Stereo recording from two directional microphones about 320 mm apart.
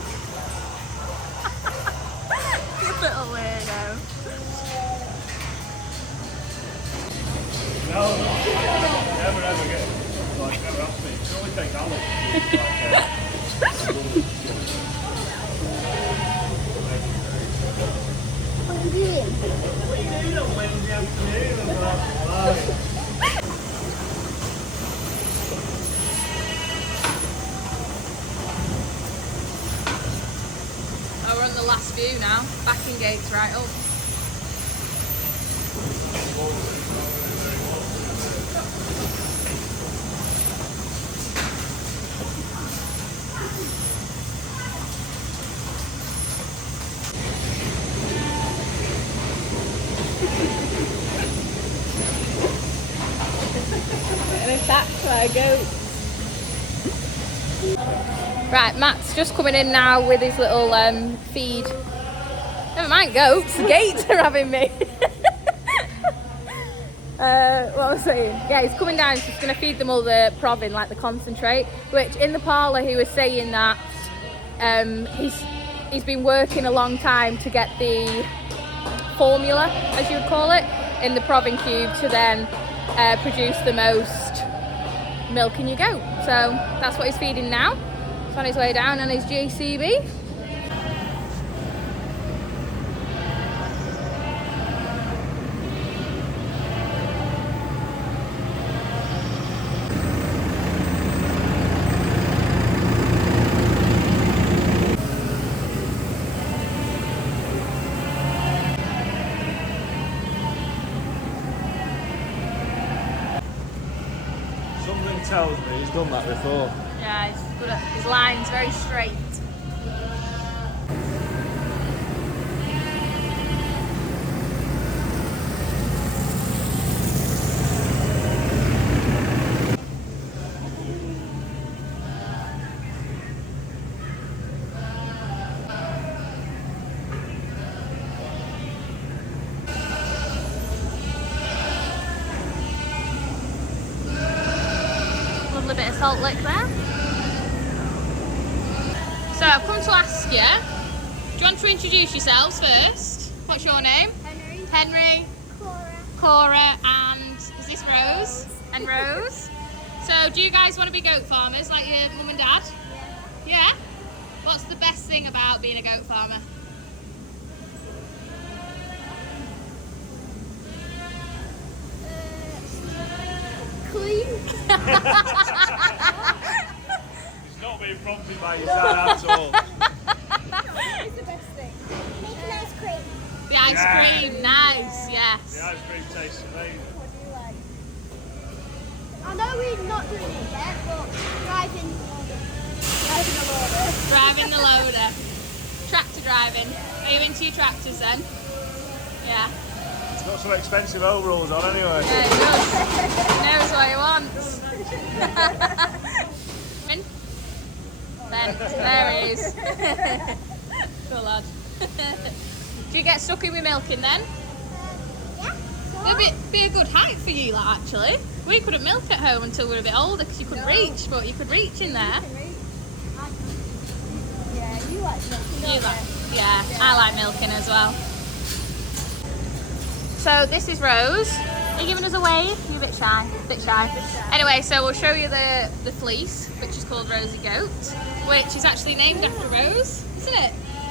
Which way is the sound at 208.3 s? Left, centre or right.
Centre.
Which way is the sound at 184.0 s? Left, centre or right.
Centre.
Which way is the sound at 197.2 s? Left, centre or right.
Centre.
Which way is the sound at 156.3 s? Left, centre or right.
Right.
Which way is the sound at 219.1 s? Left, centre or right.
Centre.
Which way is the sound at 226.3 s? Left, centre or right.
Centre.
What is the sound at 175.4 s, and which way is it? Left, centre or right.
Snicker, centre.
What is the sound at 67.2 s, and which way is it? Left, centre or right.
A woman's voice, centre.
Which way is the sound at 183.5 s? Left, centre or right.
Centre.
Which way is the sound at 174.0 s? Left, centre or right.
Centre.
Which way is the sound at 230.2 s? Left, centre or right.
Centre.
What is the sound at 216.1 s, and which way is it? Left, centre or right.
A woman's voice, right.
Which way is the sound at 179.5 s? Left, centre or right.
Centre.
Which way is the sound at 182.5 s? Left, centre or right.
Centre.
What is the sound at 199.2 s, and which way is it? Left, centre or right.
Speech, centre.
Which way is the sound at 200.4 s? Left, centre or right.
Centre.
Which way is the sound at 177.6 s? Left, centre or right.
Centre.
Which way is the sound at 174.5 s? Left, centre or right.
Centre.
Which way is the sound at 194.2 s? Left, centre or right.
Centre.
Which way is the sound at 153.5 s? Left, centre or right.
Right.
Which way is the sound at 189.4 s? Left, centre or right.
Centre.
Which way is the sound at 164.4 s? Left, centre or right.
Right.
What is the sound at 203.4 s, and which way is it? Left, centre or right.
A woman's voice, centre.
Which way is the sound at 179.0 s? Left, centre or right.
Centre.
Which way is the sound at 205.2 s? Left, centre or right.
Centre.